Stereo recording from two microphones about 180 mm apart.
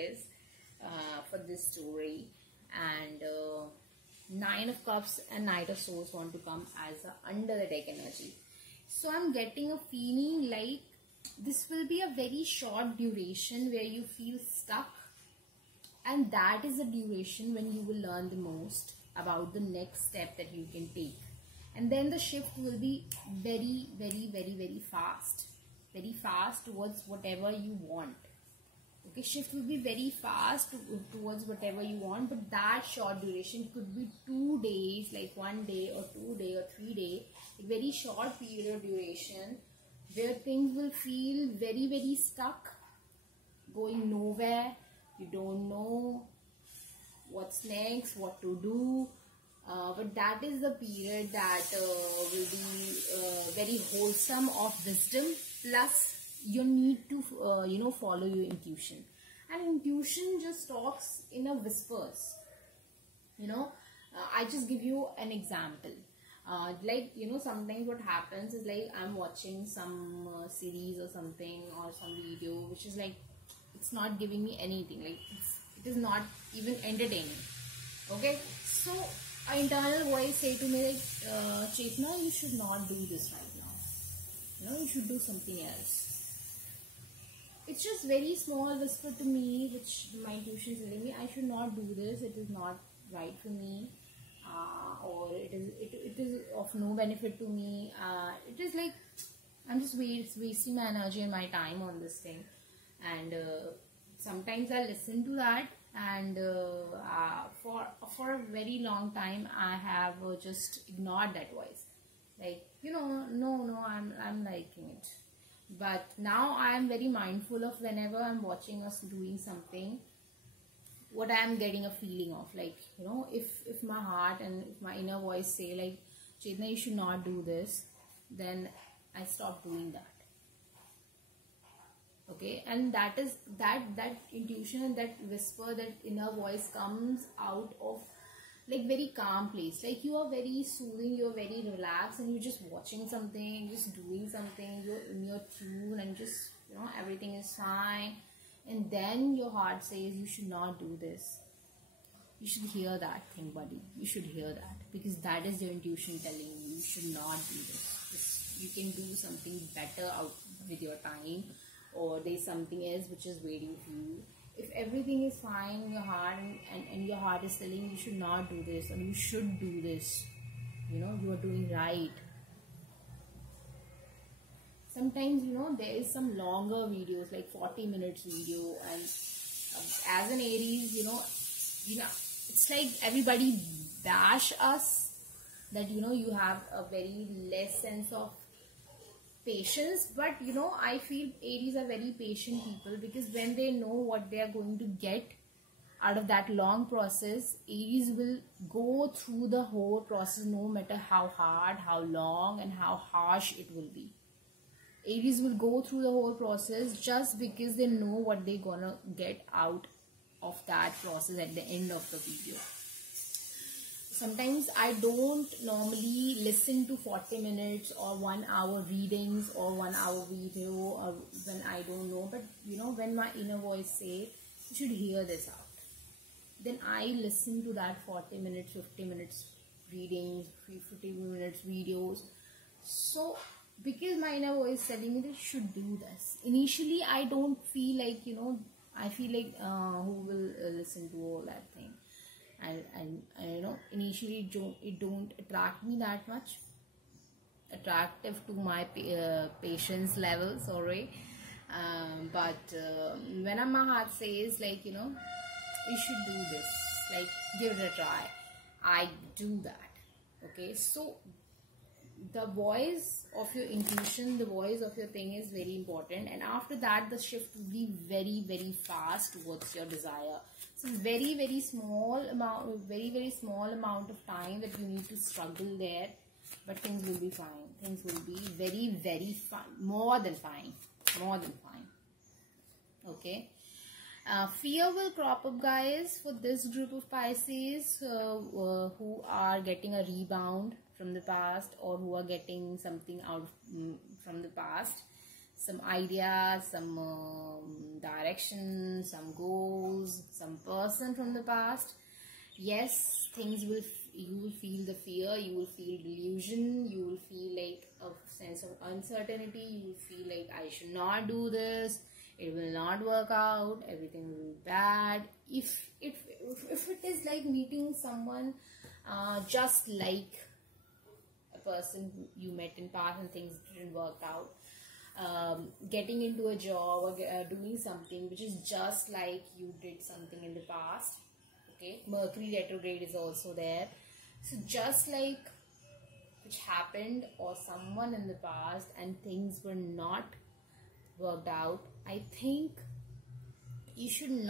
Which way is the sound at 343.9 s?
50° right (ahead or behind).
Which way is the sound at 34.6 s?
45° right (ahead or behind).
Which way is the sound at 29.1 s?
45° right (ahead or behind).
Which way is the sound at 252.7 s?
50° right (ahead or behind).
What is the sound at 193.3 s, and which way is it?
Speech, 50° right (ahead or behind).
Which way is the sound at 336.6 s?
55° right (ahead or behind).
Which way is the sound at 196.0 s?
50° right (ahead or behind).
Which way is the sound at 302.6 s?
45° right (ahead or behind).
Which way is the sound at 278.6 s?
45° right (ahead or behind).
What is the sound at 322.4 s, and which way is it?
A woman's voice, 45° right (ahead or behind).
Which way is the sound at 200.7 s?
50° right (ahead or behind).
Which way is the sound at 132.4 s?
50° right (ahead or behind).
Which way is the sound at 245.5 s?
50° right (ahead or behind).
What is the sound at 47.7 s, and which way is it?
Speech, 50° right (ahead or behind).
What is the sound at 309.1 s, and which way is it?
A woman's voice, 50° right (ahead or behind).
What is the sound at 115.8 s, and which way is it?
A woman's voice, 55° right (ahead or behind).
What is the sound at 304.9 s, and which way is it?
A woman's voice, 50° right (ahead or behind).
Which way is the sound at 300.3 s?
45° right (ahead or behind).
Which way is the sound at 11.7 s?
45° right (ahead or behind).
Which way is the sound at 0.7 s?
60° right (ahead or behind).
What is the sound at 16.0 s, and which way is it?
A woman's voice, 50° right (ahead or behind).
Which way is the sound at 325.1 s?
45° right (ahead or behind).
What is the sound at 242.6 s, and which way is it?
A woman's voice, 50° right (ahead or behind).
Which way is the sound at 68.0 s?
50° right (ahead or behind).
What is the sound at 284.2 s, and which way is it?
A woman's voice, 45° right (ahead or behind).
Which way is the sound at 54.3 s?
50° right (ahead or behind).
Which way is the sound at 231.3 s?
45° right (ahead or behind).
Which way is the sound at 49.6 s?
50° right (ahead or behind).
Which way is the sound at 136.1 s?
50° right (ahead or behind).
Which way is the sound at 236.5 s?
50° right (ahead or behind).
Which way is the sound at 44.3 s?
45° right (ahead or behind).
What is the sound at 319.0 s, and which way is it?
A woman's voice, 50° right (ahead or behind).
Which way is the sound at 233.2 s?
55° right (ahead or behind).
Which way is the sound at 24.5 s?
45° right (ahead or behind).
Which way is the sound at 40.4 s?
50° right (ahead or behind).